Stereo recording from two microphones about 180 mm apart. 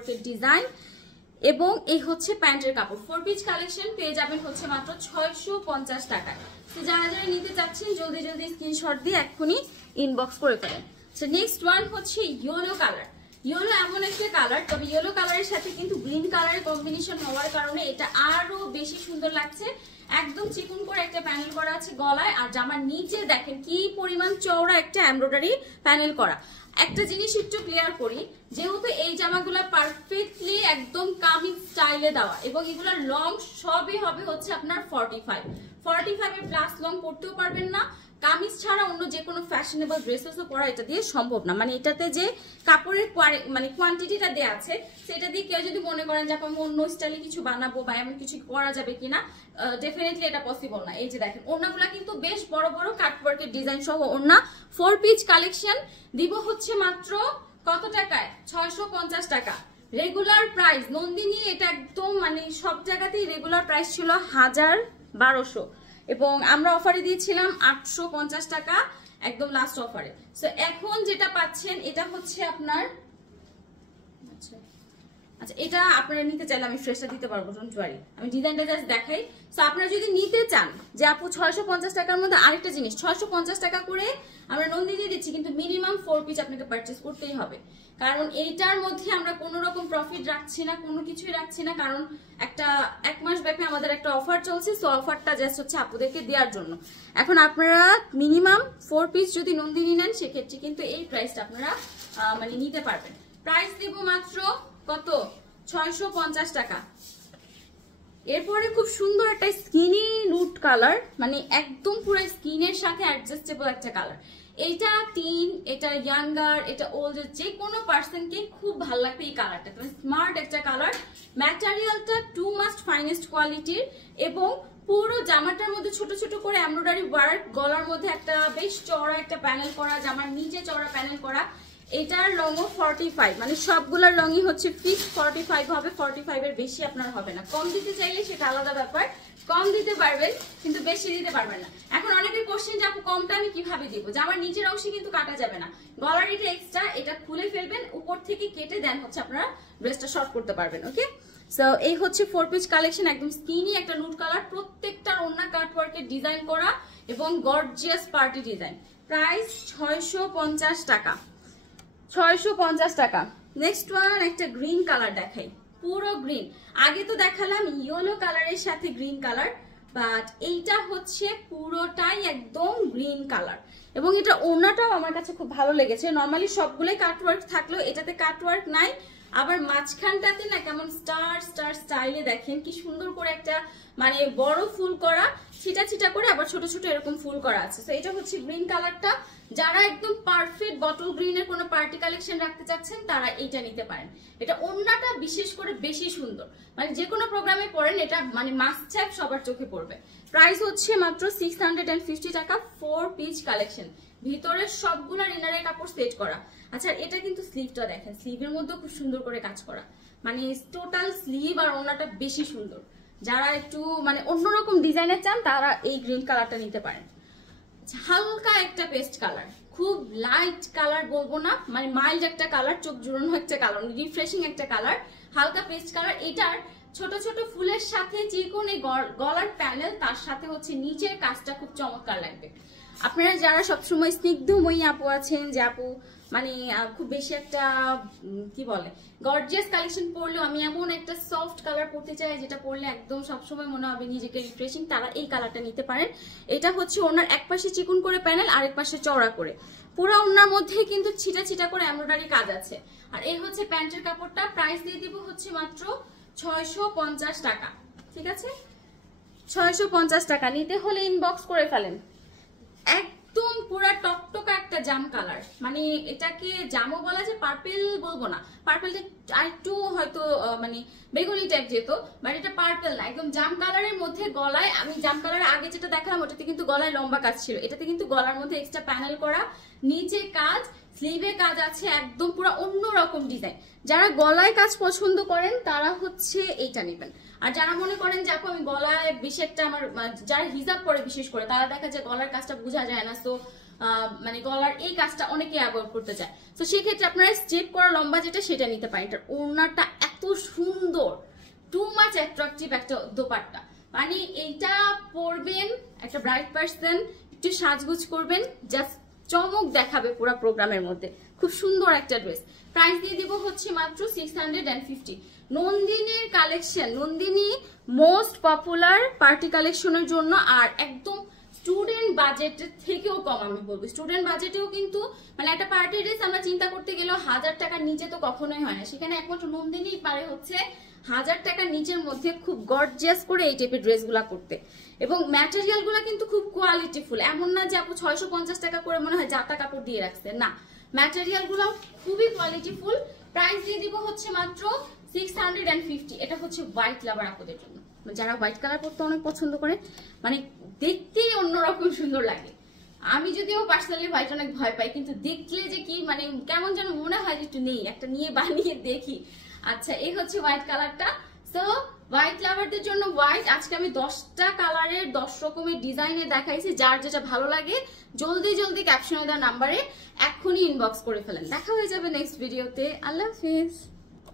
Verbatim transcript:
Design এবং এই হচ্ছে প্যান্টের কাপড়। ফোর পিস কালেকশন পেয়ে যাবেন হচ্ছে মাত্র ছয়শো পঞ্চাশ টাকায়। তো যারা যারা নিতে চাচ্ছেন জলদি জলদি স্ক্রিনশট দিয়ে এক্ষুনি ইনবক্স করে ফেলেন। তো নেক্সট ওয়ান হচ্ছে ইয়েলো কালার। ইয়েলো এমন একটা কালার, তবে ইয়েলো কালারের সাথে কিন্তু গ্রিন কালারের কম্বিনেশন হওয়ার কারণে এটা আরো বেশি সুন্দর লাগছে। একদম চিকন করে একটা প্যানেল করা আছে গলায়, আর জামার নিচে দেখেন কি পরিমাণ চওড়া একটা এমব্রয়ডারি প্যানেল করা। একটা জিনিস একটু ক্লিয়ার করি, যেহেতু এই জামাগুলা পারফেক্টলি একদম কামিজ স্টাইলে দেওয়া এবং এগুলোর লং সবই হবে হচ্ছে আপনার ফর্টি ফাইভ ফর্টি ফাইভ এর প্লাস লং পড়তেও পারবেন না। কামিজ ছাড়া অন্য যে কোনো ফ্যাশনেবল ড্রেসেসও পরা এটা দিয়ে সম্ভব না। মানে এটাতে যে কাপড়ের মানে কোয়ান্টিটিটা দেওয়া আছে সেটা দিয়ে কেউ যদি মনে করেন যে আমি অন্য স্টাইলে কিছু বানাবো বা এমন কিছু করা যাবে কিনা, ডেফিনেটলি এটা পসিবল না। এই যে দেখেন ওড়নাগুলা কিন্তু বেশ বড় বড় কাটওয়ার্কের ডিজাইন সহ ওড়না। ফোর পিস কালেকশন দিব হচ্ছে মাত্র কত টাকায়? ছয়শো পঞ্চাশ টাকা রেগুলার প্রাইস। নন্দিনী এটা একদম মানে সব জায়গাতেই রেগুলার প্রাইস ছিল হাজার বারোশো এবং আমরা অফারে দিয়েছিলাম আটশো পঞ্চাশ টাকা একদম লাস্ট অফারে। সো এখন যেটা পাচ্ছেন এটা হচ্ছে আপনার আচ্ছা আচ্ছা এটা আপনারা নিতে চাইলে আমি ফ্রেশটা দিতে পারবো, ডোন্ট ওয়ারি, আমি ডিজাইনটা জাস্ট দেখাই। সো আপনারা যদি নিতে চান যে আপু ছয়শো পঞ্চাশ টাকার মধ্যে আরেকটা জিনিস ছয়শো পঞ্চাশ টাকা করে আমরা নন্দিনী দিচ্ছি, কিন্তু মিনিমাম ফোর পিস আপনাকে পারচেস করতেই হবে, কারণ এইটার মধ্যে আমরা কোনো রকম প্রফিট রাখছি না, কোনো কিছুই রাখছি না, কারণ একটা এক মাস ব্যাপী আমাদের একটা অফার চলছে। সো অফারটা জাস্ট হচ্ছে আপুদেরকে দেওয়ার জন্য। এখন আপনারা মিনিমাম ফোর পিস যদি নন্দিনী নেন সেক্ষেত্রে কিন্তু এই প্রাইসটা আপনারা মানে নিতে পারবেন। প্রাইস দেব মাত্র কত? ছয়শো পঞ্চাশ টাকা। এরপরে খুব সুন্দর একটা স্কিনি নুট কালার, মানে একদম পুরো স্কিনের সাথে অ্যাডজাস্টেবল একটা কালার। এটা টিন, এটা ইয়াঙ্গার, এটা ওল্ড, যে কোনো পার্সনকে খুব ভালো লাগবে এই কালারটা। স্মার্ট একটা কালার, ম্যাটেরিয়ালটা টু মাস্ট ফাইনেস্ট কোয়ালিটির এবং পুরো জামাটার মধ্যে ছোট ছোট করে এমব্রয়ডারি ওয়ার্ক, গলার মধ্যে একটা বেশ চওড়া একটা প্যানেল করা, জামার নিচে চওড়া প্যানেল করা। এটার লংও ফর্টি ফাইভ, মানে সবগুলোর লংই হচ্ছে ফিক্স ফর্টি ফাইভ হবে, ফর্টি ফাইভ এর বেশি আপনার হবে না। কম দিতে চাইলে সেটা আলাদা ব্যাপার, কম দিতে পারবেন কিন্তু বেশি দিতে পারবেন না। এখন অনেকের কোশ্চেন যে আপু কমটা আমি কিভাবে দিব? জামার নিচের অংশে কিন্তু কাটা যাবে না, গলার এটা এক্সট্রা, এটা খুলে ফেলবেন, উপর থেকে কেটে দেন হচ্ছে আপনারা ড্রেসটা শর্ট করতে পারবেন। ওকে, সো এই হচ্ছে ফোর পিস কালেকশন, একদম স্কিনি একটা নুট কালার, প্রত্যেকটার ওড়না কাটওয়ার্কের ডিজাইন করা এবং গর্জিয়াস পার্টি ডিজাইন। প্রাইস ছয়শো পঞ্চাশ টাকা, ছয়শো পঞ্চাশ টাকা। নেক্সট ওয়ান একটা গ্রিন কালার দেখাই, পুরো গ্রিন। আগে তো দেখালাম ইয়েলো কালারের সাথে গ্রিন কালার, বাট এইটা হচ্ছে পুরোটাই একদম গ্রিন কালার এবং এটা ওড়নাটাও আমার কাছে খুব ভালো লেগেছে। নর্মালি সবগুলোই কাটওয়ার্ক থাকলেও এটাতে কাটওয়ার্ক নাই, আবার মাঝখানটাতে না কেমন স্টার স্টার স্টাইলে দেখেন কি সুন্দর করে একটা মানে বড় ফুল করা, ছিটা ছিটা করে আবার ছোট ছোট এরকম ফুল করা আছে। তো এটা হচ্ছে গ্রিন কালারটা। যারা একদম পারফেক্ট বটল গ্রিনের কোনো পার্টি কালেকশন রাখতে চাচ্ছেন তারা এইটা নিতে পারেন। এটা ওড়নাটা বিশেষ করে বেশি সুন্দর, মানে যে কোনো প্রোগ্রামে পড়েন এটা মানে মাস্ট হ্যাভ, সবার চোখে পড়বে। প্রাইস হচ্ছে মাত্র সিক্স হান্ড্রেড ফিফটি টাকা, ফোর পিস কালেকশন। ভিতরের সবগুলো ইনারের কাপড় সেট করা। আচ্ছা এটা কিন্তু স্লিভটা দেখেন, স্লিভের মধ্যেও খুব সুন্দর করে কাজ করা, মানে টোটাল স্লিভ আর ওড়নাটা বেশি সুন্দর। যারা একটু মানে অন্যরকম ডিজাইনের চান তারা এই গ্রিন কালারটা নিতে পারেন। হালকা একটা পেস্ট কালার, খুব লাইট কালার বলবো না, মানে মাইল্ড একটা কালার, চোখ জুড়ানো একটা কালার, রিফ্রেশিং একটা কালার, হালকা পেস্ট কালার। এটার ছোট ছোট ফুলের সাথে চিকন এই গলার প্যানেল, তার সাথে হচ্ছে নিচের কাজটা খুব চমৎকার লাগবে। আপনারা যারা সবসময় স্নিগ্ধময়ী আপু আছেন, যে আপু মানে খুব বেশি একটা কি বলে গর্জিয়াস কালেকশন পরলেও আমি এমন একটা সফট কালার পরতে চাই যেটা পরলে একদম সবসময় মনে হবে নিজেকে রিফ্রেশিং, তারা এই কালারটা নিতে পারেন। এটা হচ্ছে ওনার এক পাশে চিকন করে প্যানেল, আরেক পাশে চওড়া করে, পুরো ওনার মধ্যে কিন্তু ছিটা ছিটা করে এমব্রয়ডারি কাজ আছে। আর এই হচ্ছে প্যান্টের কাপড়টা, প্রাইস দিয়ে দিব হচ্ছে মাত্র ছয়শো পঞ্চাশ টাকা। ঠিক আছে, ছয়শো পঞ্চাশ টাকা। নিতে হলে ইনবক্স করে ফেলেন। একদম পুরা টকটকা একটা জাম কালার, মানে এটাকে জামও বলা যায়, পার্পেল বলবো না, পার্পেলটা আরেকটু হয়তো মানে বেগুনি টাইপ যেত, বাট এটা পার্পেল না, একদম জাম কালারের মধ্যে গলায়, আমি জাম কালারের আগে যেটা দেখালাম ওটাতে কিন্তু গলায় লম্বা কাজ ছিল, এটাতে কিন্তু গলার মধ্যে এক্সট্রা প্যানেল করা, নিচে কাজ, স্লিভে কাজ আছে, একদম পুরো অন্যরকম ডিজাইন। যারা গলায় কাজ পছন্দ করেন তারা হচ্ছে এইটা নেবেন। আর যারা মনে করেন যে আপু আমি গলায় বেশি একটা, আমার যারা হিজাব পরে বিশেষ করে তারা দেখা যায় গলার কাজটা বোঝা যায় না, তো মানে গলার এই কাজটা অনেকে অ্যাভয়েড করতে চায়, তো সেক্ষেত্রে আপনারা স্ট্রেপ করা লম্বা যেটা সেটা নিতে পারেন। এটার ওড়নাটা এত সুন্দর, টু মাচ অ্যাট্রাকটিভ একটা দোপাট্টা, মানে এইটা পরবেন একটা ব্রাইট পার্সন, একটু সাজগুজ করবেন, জাস্ট চমক দেখাবে পুরো প্রোগ্রামের মধ্যে। খুব সুন্দর একটা ড্রেস, প্রাইস দিয়ে দিব হচ্ছে মাত্র সিক্স হান্ড্রেড ফিফটি। নন্দিনীর collection, Nandini most popular party কালেকশনের জন্য, আর একদম স্টুডেন্ট বাজেট থেকেও কম আমি বলবো, স্টুডেন্ট বাজেটেও কিন্তু মানে একটা পার্টি ড্রেস আমরা চিন্তা করতে গেলেও হাজার টাকার নিচে তো কখনোই হয় না, সেখানে একমাত্র নন্দিনী পারে হচ্ছে হাজার টাকার নিচের মধ্যে খুব গর্জিয়াস করে এই টাইপের ড্রেসগুলা করতে। এবং ম্যাটেরিয়ালগুলো কিন্তু খুব কোয়ালিটিফুল, এমন না যে আপু ছয়শো পঞ্চাশ টাকা করে মনে হয় জাতা কাপড় দিয়ে রাখছে, না, ম্যাটেরিয়ালগুলো খুবই কোয়ালিটিফুল। প্রাইস দিয়ে দিব হচ্ছে মাত্র সিক্স হান্ড্রেড ফিফটি। এটা হচ্ছে হোয়াইট লাভার আপুদের জন্য, যারা হোয়াইট কালার পরতে অনেক পছন্দ করে, মানে দেখতেই অন্যরকম সুন্দর লাগে। আমি যদিও পার্সোনালি হোয়াইট অনেক ভয় পাই, কিন্তু দেখলে যে কি মানে কেমন যেন মনে হয় যে একটু নেই, একটা নিয়ে বানিয়ে দেখি। আচ্ছা, এই হচ্ছে হোয়াইট কালারটা। সো হোয়াইট লাভারদের জন্য হোয়াইট, আজকে আমি দশটা কালারের দশ রকমের ডিজাইনে দেখাইছি, যার যেটা ভালো লাগে জলদি জলদি ক্যাপশনে দেওয়া নাম্বারে এখনই ইনবক্স করে ফেলেন। দেখা হয়ে যাবে নেক্সট ভিডিওতে। আল্লাহ হাফেজ।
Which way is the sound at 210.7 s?
20° left (ahead or behind).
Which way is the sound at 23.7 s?
20° left (ahead or behind).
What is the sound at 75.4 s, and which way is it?
A woman's voice, 20° left (ahead or behind).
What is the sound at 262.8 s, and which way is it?
Speech, 20° left (ahead or behind).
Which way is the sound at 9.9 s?
10° left (ahead or behind).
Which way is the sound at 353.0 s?
20° left (ahead or behind).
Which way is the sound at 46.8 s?
20° left (ahead or behind).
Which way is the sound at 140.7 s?
20° left (ahead or behind).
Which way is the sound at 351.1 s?
25° left (ahead or behind).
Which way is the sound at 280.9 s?
20° left (ahead or behind).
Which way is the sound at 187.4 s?
20° left (ahead or behind).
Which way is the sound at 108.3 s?
20° left (ahead or behind).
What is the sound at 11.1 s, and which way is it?
A woman's voice, 20° left (ahead or behind).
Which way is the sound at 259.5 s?
15° left (ahead or behind).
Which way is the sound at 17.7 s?
20° left (ahead or behind).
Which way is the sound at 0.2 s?
20° left (ahead or behind).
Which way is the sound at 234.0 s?
20° left (ahead or behind).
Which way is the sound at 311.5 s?
20° left (ahead or behind).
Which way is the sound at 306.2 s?
20° left (ahead or behind).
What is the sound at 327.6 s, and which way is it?
A woman's voice, 20° left (ahead or behind).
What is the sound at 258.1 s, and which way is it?
Speech, 20° left (ahead or behind).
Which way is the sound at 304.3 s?
20° left (ahead or behind).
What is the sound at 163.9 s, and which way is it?
A woman's voice, 15° left (ahead or behind).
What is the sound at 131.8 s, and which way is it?
A woman's voice, 20° left (ahead or behind).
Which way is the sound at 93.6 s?
20° left (ahead or behind).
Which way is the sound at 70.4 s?
20° left (ahead or behind).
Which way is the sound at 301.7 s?
20° left (ahead or behind).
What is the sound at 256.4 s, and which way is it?
A woman's voice, 20° left (ahead or behind).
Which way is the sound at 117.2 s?
20° left (ahead or behind).